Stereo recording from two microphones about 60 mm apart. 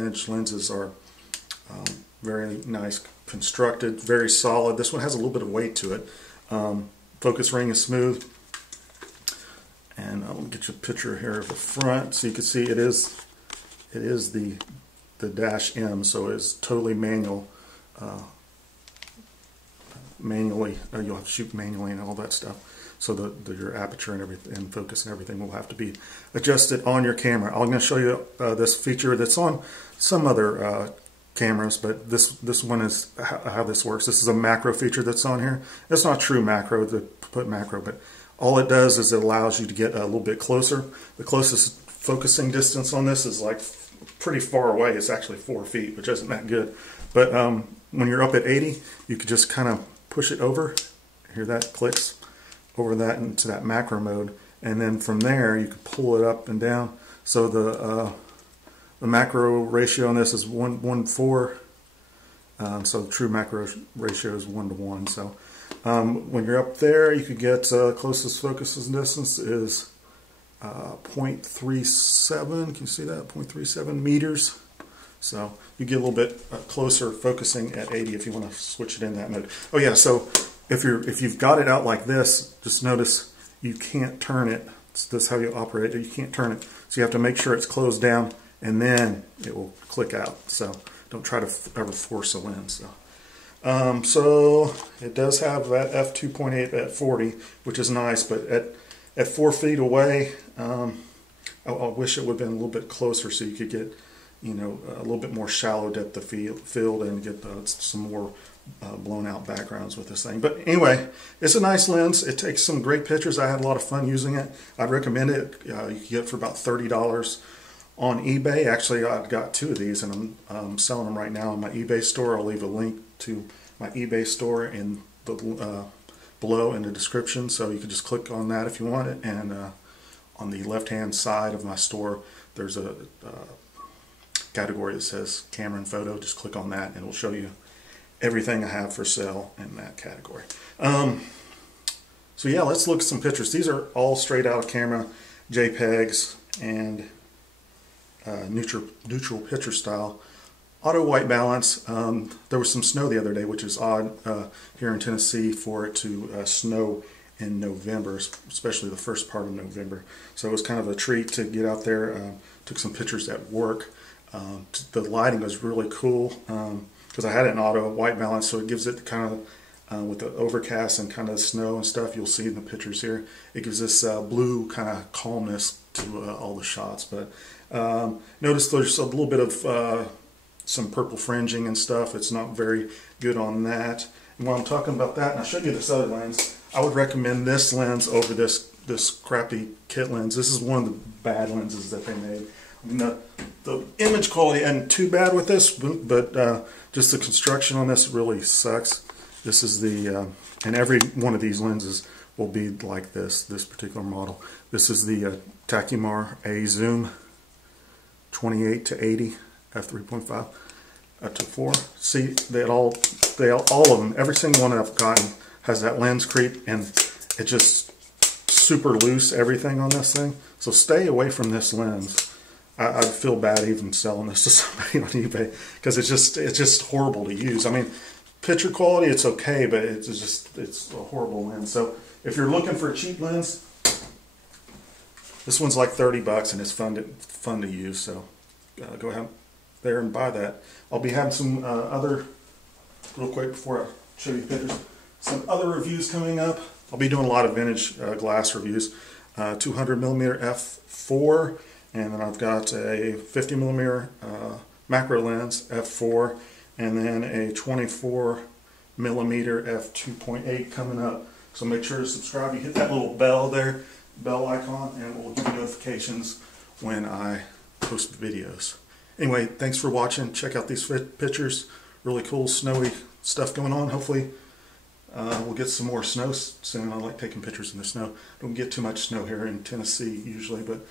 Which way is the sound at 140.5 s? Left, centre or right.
Centre.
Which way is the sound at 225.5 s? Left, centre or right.
Centre.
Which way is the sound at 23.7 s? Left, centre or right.
Right.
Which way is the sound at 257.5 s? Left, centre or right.
Centre.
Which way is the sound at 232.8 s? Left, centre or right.
Centre.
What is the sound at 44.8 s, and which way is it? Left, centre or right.
Speech, centre.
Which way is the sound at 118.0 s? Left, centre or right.
Centre.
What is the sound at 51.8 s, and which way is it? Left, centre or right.
Speech, right.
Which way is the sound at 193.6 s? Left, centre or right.
Centre.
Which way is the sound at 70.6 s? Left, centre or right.
Right.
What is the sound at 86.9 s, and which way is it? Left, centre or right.
Speech, right.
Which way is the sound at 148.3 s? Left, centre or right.
Centre.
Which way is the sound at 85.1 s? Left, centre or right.
Right.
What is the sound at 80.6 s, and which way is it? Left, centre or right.
Speech, right.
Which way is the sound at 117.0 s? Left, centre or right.
Centre.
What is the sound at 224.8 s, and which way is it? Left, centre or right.
Speech, right.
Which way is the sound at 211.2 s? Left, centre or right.
Centre.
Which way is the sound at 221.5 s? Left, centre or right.
Right.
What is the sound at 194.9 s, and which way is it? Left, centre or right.
Speech, right.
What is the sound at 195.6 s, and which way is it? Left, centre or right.
Speech, centre.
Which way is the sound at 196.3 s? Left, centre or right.
Right.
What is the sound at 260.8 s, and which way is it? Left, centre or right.
Speech, centre.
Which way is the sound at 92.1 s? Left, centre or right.
Centre.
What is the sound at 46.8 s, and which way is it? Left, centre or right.
Speech, right.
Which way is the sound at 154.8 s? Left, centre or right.
Centre.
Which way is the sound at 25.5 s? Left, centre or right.
Right.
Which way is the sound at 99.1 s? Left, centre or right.
Centre.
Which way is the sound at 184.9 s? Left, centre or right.
Centre.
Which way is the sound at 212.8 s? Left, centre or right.
Centre.